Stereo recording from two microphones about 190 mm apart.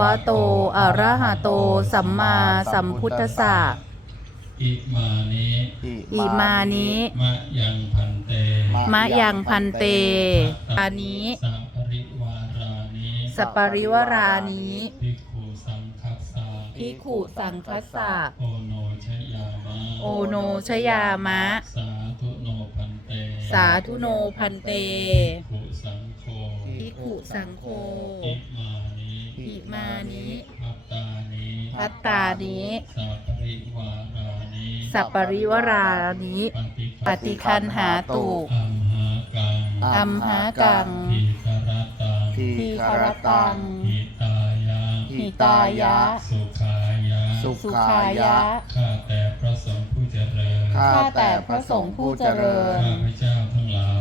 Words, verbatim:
วะโตอะระหะโตสัมมาสัมพุทธัสสะอิมานิอิมานิมะยังพันเตมะยังพันเตอานิสัปริวารานิสัปริวารานิภิกขุสังคัสสะภิกขุสังคัสสะโอโนชยามะโอโนชยามะสาธุโนพันเตสาธุโนพันเตภิกขุสังโฆภิกขุสังโฆอิมานิอิมานิพัตตานิพัตตานิสัปริวารานิสัปริวารานิปฏิคันหาตุอัมหากังทีคารตังหิตายะสุขายะสุขายะข้าแต่พระสงฆ์ผู้เจริญข้าแต่พระสงฆ์ผู้เจริญข้าพเจ้าทั้งหลาย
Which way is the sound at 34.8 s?
5° right (ahead or behind).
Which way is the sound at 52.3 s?
55° right (ahead or behind).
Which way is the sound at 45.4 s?
55° right (ahead or behind).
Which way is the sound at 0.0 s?
15° right (ahead or behind).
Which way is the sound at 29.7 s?
65° left (ahead or behind).